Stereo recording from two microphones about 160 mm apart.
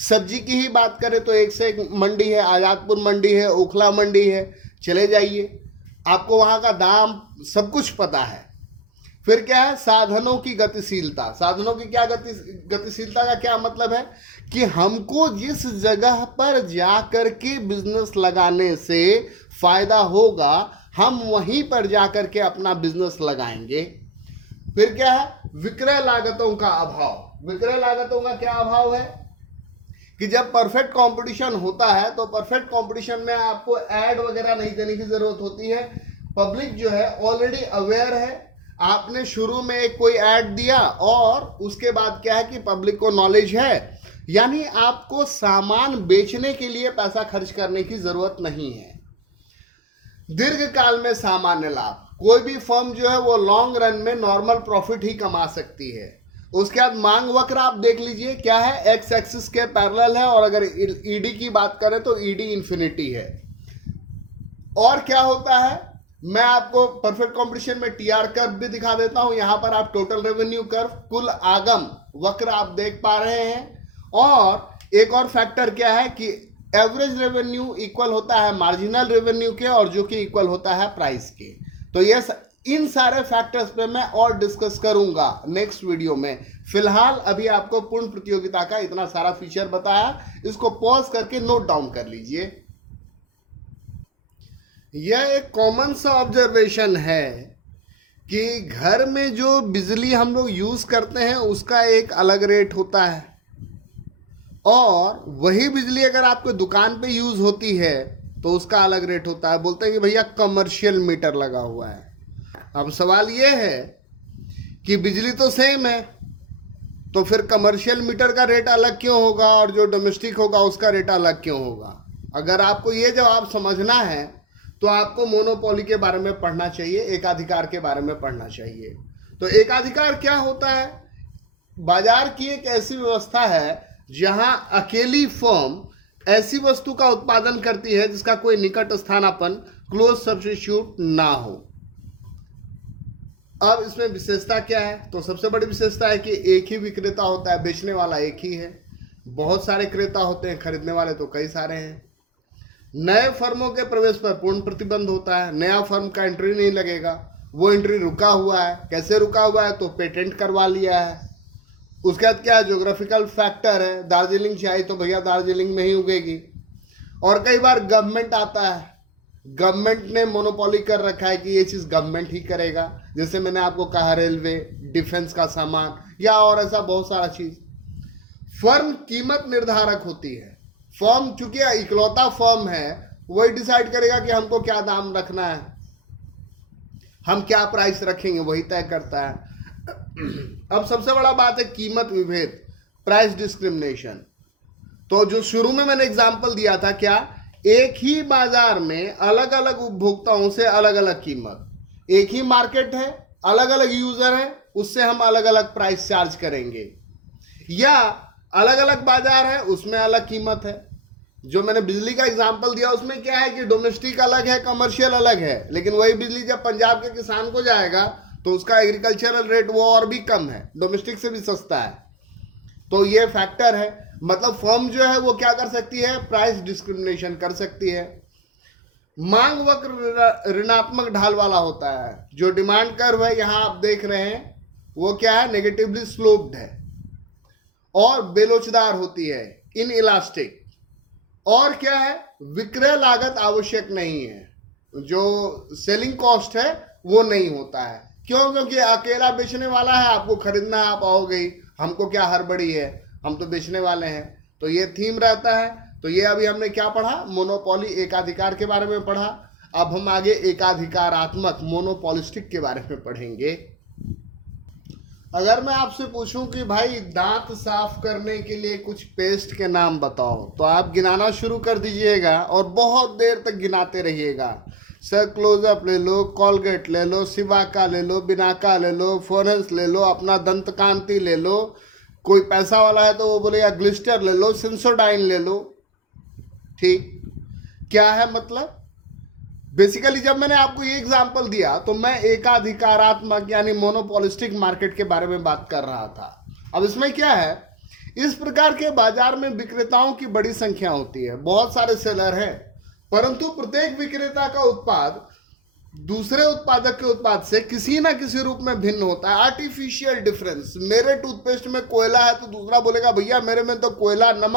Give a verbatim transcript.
सब्जी की ही बात करें तो एक से एक मंडी है, आज़ादपुर मंडी है, ओखला मंडी है, चले जाइए, आपको वहाँ का दाम सब कुछ पता है। फिर क्या है, साधनों की गतिशीलता। साधनों की क्या गति गतिशीलता का क्या मतलब है कि हमको जिस जगह पर जा कर के बिजनेस लगाने से फायदा होगा हम वहीं पर जा कर के अपना बिजनेस लगाएंगे। फिर क्या है, विक्रय लागतों का अभाव। विक्रय लागतों का क्या अभाव है कि जब परफेक्ट कंपटीशन होता है तो परफेक्ट कंपटीशन में आपको ऐड वगैरह नहीं देने की जरूरत होती है। पब्लिक जो है ऑलरेडी अवेयर है, आपने शुरू में एक कोई ऐड दिया और उसके बाद क्या है कि पब्लिक को नॉलेज है, यानी आपको सामान बेचने के लिए पैसा खर्च करने की जरूरत नहीं है। दीर्घ काल में सामान्य लाभ, कोई भी फर्म जो है वो लॉन्ग रन में नॉर्मल प्रॉफिट ही कमा सकती है। उसके बाद मांग वक्र आप देख लीजिए क्या है, एक्स एक्सिस के पैरेलल है, और अगर ईडी की बात करें तो ईडी इन्फिनिटी है। और क्या होता है, मैं आपको परफेक्ट कंपटीशन में टीआर कर्व भी दिखा देता हूं। यहां पर आप टोटल रेवेन्यू कर्व, कुल आगम वक्र आप देख पा रहे हैं। और एक और फैक्टर क्या है कि एवरेज रेवेन्यू इक्वल होता है मार्जिनल रेवेन्यू के, और जो कि इक्वल होता है प्राइस के। तो ये इन सारे फैक्टर्स पे मैं और डिस्कस करूंगा नेक्स्ट वीडियो में। फिलहाल अभी आपको पूर्ण प्रतियोगिता का इतना सारा फीचर बताया, इसको पॉज करके नोट डाउन कर लीजिए। यह एक कॉमन सा ऑब्जर्वेशन है कि घर में जो बिजली हम लोग यूज करते हैं उसका एक अलग रेट होता है, और वही बिजली अगर आपको दुकान पे यूज होती है तो उसका अलग रेट होता है। बोलते हैं कि भैया कमर्शियल मीटर लगा हुआ है। अब सवाल ये है कि बिजली तो सेम है, तो फिर कमर्शियल मीटर का रेट अलग क्यों होगा और जो डोमेस्टिक होगा उसका रेट अलग क्यों होगा? अगर आपको ये जवाब समझना है तो आपको मोनोपोली के बारे में पढ़ना चाहिए, एकाधिकार के बारे में पढ़ना चाहिए। तो एकाधिकार क्या होता है? बाजार की एक ऐसी व्यवस्था है जहां अकेली फर्म ऐसी वस्तु का उत्पादन करती है जिसका कोई निकट स्थानापन्न, क्लोज सब्स्टिट्यूट ना हो। अब इसमें विशेषता क्या है? तो सबसे बड़ी विशेषता है कि एक ही विक्रेता होता है, बेचने वाला एक ही है। बहुत सारे क्रेता होते हैं, खरीदने वाले तो कई सारे हैं। नए फर्मों के प्रवेश पर पूर्ण प्रतिबंध होता है, नया फर्म का एंट्री नहीं लगेगा। वो एंट्री रुका हुआ है, कैसे रुका हुआ है? तो पेटेंट करवा लिया है। उसके बाद क्या ज्योग्राफिकल फैक्टर है, दार्जिलिंग चाय तो भैया दार्जिलिंग में ही उगेगी। और कई बार गवर्नमेंट आता है, गवर्नमेंट ने मोनोपोली कर रखा है कि ये चीज़ गवर्नमेंट ही करेगा, जैसे मैंने आपको कहा रेलवे, डिफेंस का सामान या और ऐसा बहुत सारा चीज़। फर्म कीमत निर्धारक होती है। फर्म चूंकि इकलौता फर्म है, वही डिसाइड करेगा कि हमको क्या दाम रखना है, हम क्या प्राइस रखेंगे, वही तय करता है। अब सबसे बड़ा बात है कीमत विभेद, प्राइस डिस्क्रिमिनेशन। तो जो शुरू में मैंने एग्जांपल दिया था, क्या एक ही बाजार में अलग अलग उपभोक्ताओं से अलग अलग कीमत, एक ही मार्केट है, अलग अलग यूजर है, उससे हम अलग अलग प्राइस चार्ज करेंगे, या अलग अलग बाजार है उसमें अलग कीमत है। जो मैंने बिजली का एग्जांपल दिया उसमें क्या है कि डोमेस्टिक अलग है, कमर्शियल अलग है, लेकिन वही बिजली जब पंजाब के किसान को जाएगा तो उसका एग्रीकल्चरल रेट वो और भी कम है, डोमेस्टिक से भी सस्ता है। तो ये फैक्टर है। मतलब फर्म जो है वो क्या कर सकती है, प्राइस डिस्क्रिमिनेशन कर सकती है। मांग वक्र ऋणात्मक ढाल वाला होता है। जो डिमांड कर्व है यहां आप देख रहे हैं वो क्या है, नेगेटिवली स्लोप्ड है और बेलोचदार होती है, इन इलास्टिक। और क्या है, विक्रय लागत आवश्यक नहीं है, जो सेलिंग कॉस्ट है वो नहीं होता है। क्यों? क्योंकि अकेला बेचने वाला है, आपको खरीदना है, आप आओगे ही, हमको क्या हड़बड़ी है, हम तो बेचने वाले हैं। तो ये थीम रहता है। तो ये अभी हमने क्या पढ़ा, मोनोपोली एकाधिकार के बारे में पढ़ा। अब हम आगे एकाधिकारात्मक मोनोपोलिस्टिक के बारे में पढ़ेंगे। अगर मैं आपसे पूछूं कि भाई दांत साफ करने के लिए कुछ पेस्ट के नाम बताओ, तो आप गिनाना शुरू कर दीजिएगा और बहुत देर तक गिनाते रहिएगा। सर क्लोजअप ले लो, कॉलगेट ले लो, सिवाका ले लो, बिनाका ले लो, फोरेंस ले लो, अपना दंतकांति ले लो, कोई पैसा वाला है तो वो बोलेगा ग्लिस्टर ले लो, सेंसोडाइन ले लो। ठीक, क्या है मतलब? बेसिकली जब मैंने आपको ये एग्जांपल दिया तो मैं एकाधिकारात्मक यानी मोनोपोलिस्टिक मार्केट के बारे में बात कर रहा था। अब इसमें क्या है, इस प्रकार के बाजार में विक्रेताओं की बड़ी संख्या होती है, बहुत सारे सेलर हैं, परंतु प्रत्येक विक्रेता का उत्पाद दूसरे उत्पादक के उत्पाद से किसी ना किसी रूप में भिन्न होता है। आर्टिफिशियल डिफरेंस, मेरे टूथपेस्ट में कोयला है तो दूसरा बोलेगा भैया मेरे में तो कोयला नमक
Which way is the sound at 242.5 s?
60° right (ahead or behind).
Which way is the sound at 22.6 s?
45° right (ahead or behind).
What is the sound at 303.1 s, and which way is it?
Speech, 80° right.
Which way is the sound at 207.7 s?
60° right (ahead or behind).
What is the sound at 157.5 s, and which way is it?
A man's voice, 55° right (ahead or behind).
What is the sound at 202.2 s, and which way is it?
A man's voice, 45° right (ahead or behind).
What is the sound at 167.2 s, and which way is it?
A man's voice, 55° right (ahead or behind).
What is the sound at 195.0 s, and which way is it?
A man's voice, 65° right (ahead or behind).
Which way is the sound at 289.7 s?
60° right (ahead or behind).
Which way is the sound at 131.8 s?
45° right (ahead or behind).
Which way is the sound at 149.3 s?
75° right (ahead or behind).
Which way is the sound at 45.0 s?
60° right (ahead or behind).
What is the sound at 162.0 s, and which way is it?
A man's voice, 55° right (ahead or behind).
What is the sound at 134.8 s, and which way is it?
A man's voice, 80° right.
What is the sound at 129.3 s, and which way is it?
Speech, 90° right.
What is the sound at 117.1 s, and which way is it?
Speech, 70° right (ahead or behind).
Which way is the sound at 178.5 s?
80° right.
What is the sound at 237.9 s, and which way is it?
A man's voice, 50° right (ahead or behind).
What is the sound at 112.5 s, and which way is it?
Speech, 70° right (ahead or behind).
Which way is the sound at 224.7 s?
50° right (ahead or behind).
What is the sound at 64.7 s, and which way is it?
A man's voice, 45° right (ahead or behind).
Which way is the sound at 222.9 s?
50° right (ahead or behind).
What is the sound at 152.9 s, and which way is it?
A man's voice, 75° right (ahead or behind).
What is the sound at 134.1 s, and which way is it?
Speech, 65° right (ahead or behind).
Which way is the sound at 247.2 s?
55° right (ahead or behind).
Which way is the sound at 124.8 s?
80° right.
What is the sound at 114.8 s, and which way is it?
Speech, 90° right.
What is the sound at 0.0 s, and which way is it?
Speech, 55° right (ahead or behind).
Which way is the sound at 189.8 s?
90° right.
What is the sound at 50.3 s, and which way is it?
A man's voice, 60° right (ahead or behind).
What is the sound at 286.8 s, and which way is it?
Speech, 55° right (ahead or behind).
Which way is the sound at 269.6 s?
60° right (ahead or behind).